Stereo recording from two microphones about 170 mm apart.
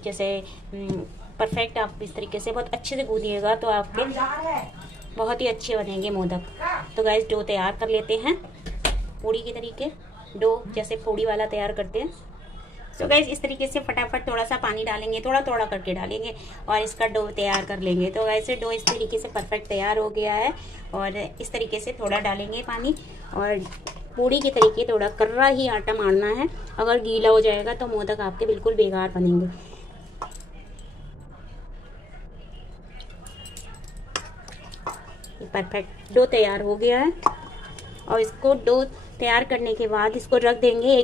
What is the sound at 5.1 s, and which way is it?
A woman's voice, 5° right (ahead or behind).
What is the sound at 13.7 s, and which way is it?
A woman's voice, 10° left (ahead or behind).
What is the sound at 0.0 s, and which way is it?
A woman's voice, 10° right (ahead or behind).